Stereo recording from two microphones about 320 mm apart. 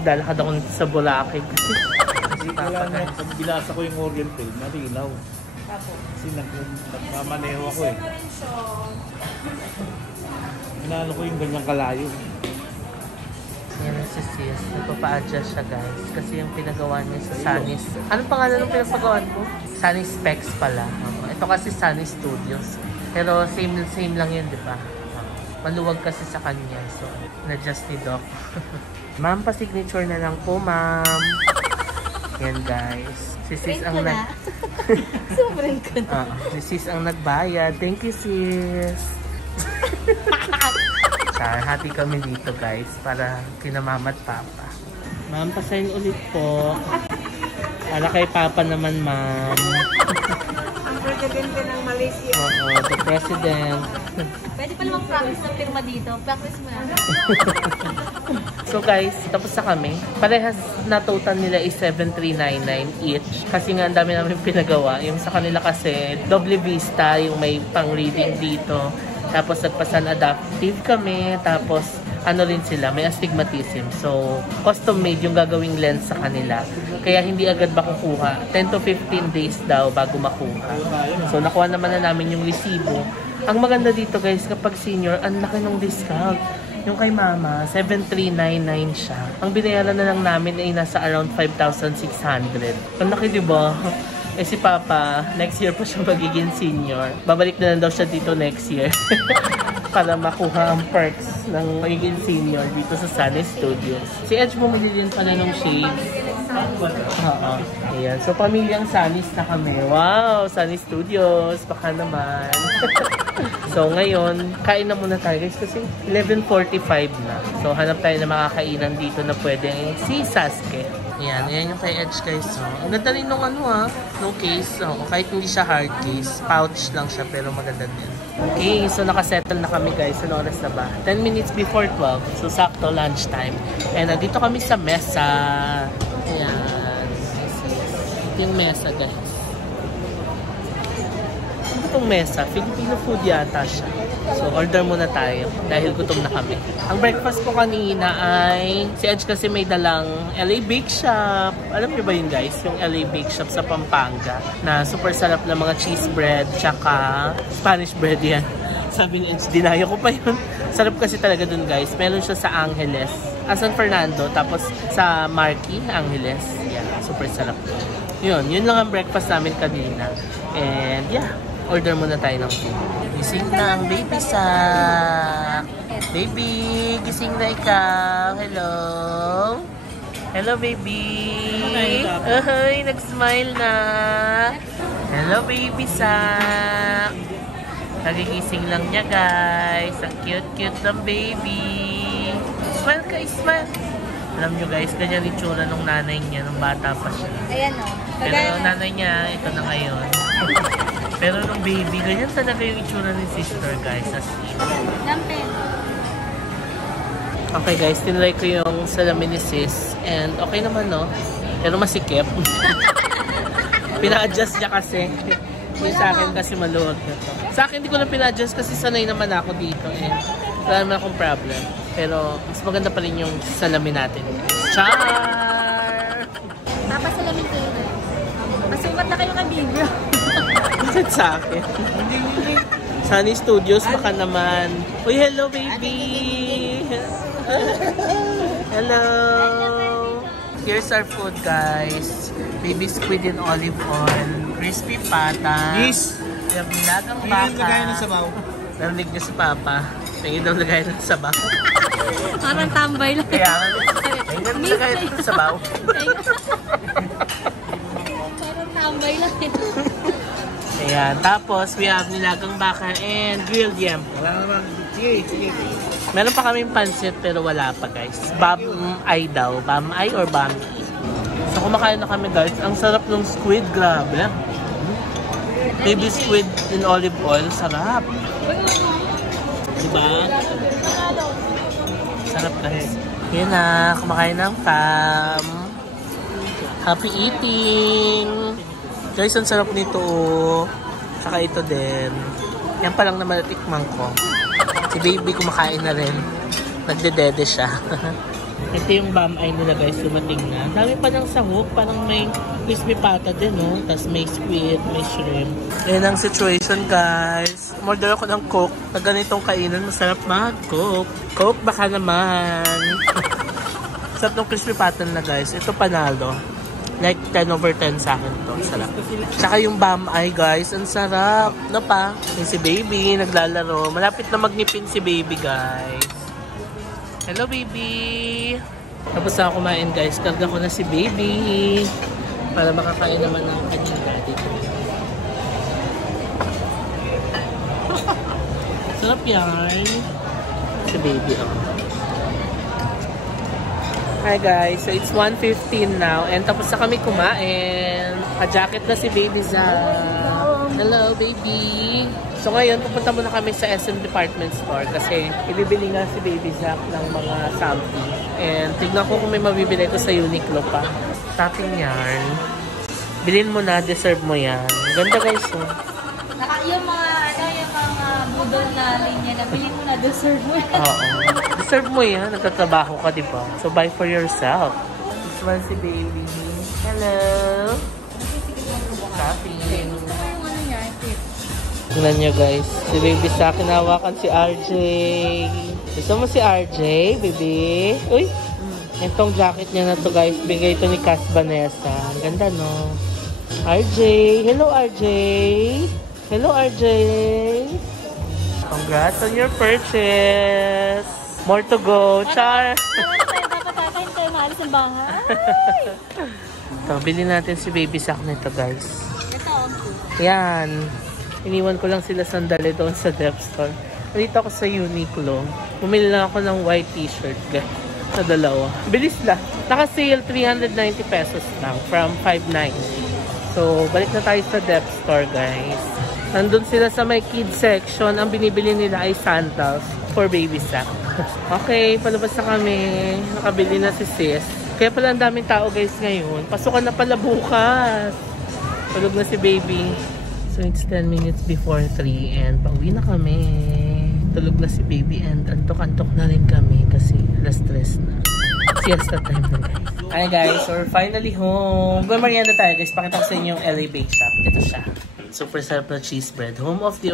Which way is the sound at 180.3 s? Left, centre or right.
Centre.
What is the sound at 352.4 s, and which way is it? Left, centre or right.
Speech, centre.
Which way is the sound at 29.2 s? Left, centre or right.
Centre.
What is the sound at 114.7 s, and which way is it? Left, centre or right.
Speech, centre.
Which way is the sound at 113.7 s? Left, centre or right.
Centre.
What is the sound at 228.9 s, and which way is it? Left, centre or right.
Music, centre.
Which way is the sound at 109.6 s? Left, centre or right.
Centre.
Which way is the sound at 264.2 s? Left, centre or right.
Left.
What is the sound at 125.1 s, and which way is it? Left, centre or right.
Speech, centre.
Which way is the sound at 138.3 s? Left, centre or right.
Centre.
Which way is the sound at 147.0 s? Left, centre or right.
Centre.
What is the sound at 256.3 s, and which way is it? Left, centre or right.
Speech, centre.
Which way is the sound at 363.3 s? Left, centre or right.
Centre.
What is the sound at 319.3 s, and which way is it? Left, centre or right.
Speech, centre.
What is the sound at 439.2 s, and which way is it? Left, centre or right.
Speech, centre.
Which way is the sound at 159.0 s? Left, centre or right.
Centre.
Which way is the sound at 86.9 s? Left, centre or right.
Centre.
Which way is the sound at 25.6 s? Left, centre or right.
Centre.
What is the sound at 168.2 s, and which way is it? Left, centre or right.
A woman's voice, centre.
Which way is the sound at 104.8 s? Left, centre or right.
Centre.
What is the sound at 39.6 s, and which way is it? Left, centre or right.
Fowl, centre.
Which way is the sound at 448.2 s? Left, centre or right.
Centre.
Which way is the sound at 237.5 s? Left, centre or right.
Centre.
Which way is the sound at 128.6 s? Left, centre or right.
Centre.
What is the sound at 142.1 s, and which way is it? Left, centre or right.
A woman's voice, centre.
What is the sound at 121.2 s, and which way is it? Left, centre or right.
Speech, centre.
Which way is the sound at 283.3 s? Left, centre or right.
Centre.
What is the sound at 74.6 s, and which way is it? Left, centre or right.
A man's voice, centre.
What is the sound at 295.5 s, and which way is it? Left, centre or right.
Speech, centre.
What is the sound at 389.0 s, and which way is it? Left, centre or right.
Speech, centre.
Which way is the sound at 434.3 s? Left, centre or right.
Centre.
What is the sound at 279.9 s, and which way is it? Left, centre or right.
Speech, centre.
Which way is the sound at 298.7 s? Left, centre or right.
Centre.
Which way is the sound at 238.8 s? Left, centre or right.
Centre.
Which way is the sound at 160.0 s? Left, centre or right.
Centre.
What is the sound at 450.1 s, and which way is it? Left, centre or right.
Speech, centre.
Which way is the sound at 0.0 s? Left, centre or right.
Centre.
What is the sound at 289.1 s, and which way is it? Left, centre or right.
Speech, centre.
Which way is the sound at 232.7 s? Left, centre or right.
Centre.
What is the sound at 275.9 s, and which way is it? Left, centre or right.
Speech, centre.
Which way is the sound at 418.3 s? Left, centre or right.
Centre.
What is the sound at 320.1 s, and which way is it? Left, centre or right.
Speech, centre.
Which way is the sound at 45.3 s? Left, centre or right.
Centre.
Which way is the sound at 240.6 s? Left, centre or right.
Centre.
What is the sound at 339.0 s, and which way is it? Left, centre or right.
Speech, centre.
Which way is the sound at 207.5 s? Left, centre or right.
Centre.